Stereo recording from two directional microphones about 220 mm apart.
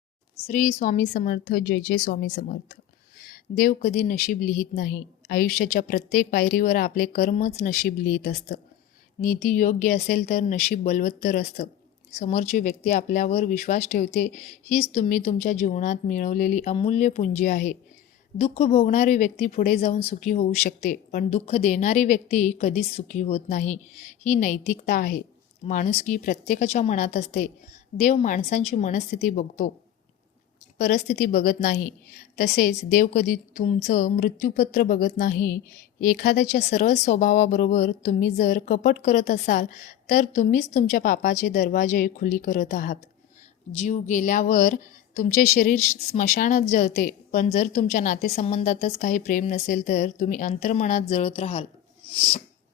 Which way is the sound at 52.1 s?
25° left (ahead or behind).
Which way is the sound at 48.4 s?
35° left (ahead or behind).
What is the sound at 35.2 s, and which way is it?
Speech, 35° left (ahead or behind).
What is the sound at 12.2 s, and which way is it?
A woman's voice, 30° left (ahead or behind).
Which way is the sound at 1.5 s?
50° left (ahead or behind).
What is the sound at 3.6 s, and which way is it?
A woman's voice, 35° left (ahead or behind).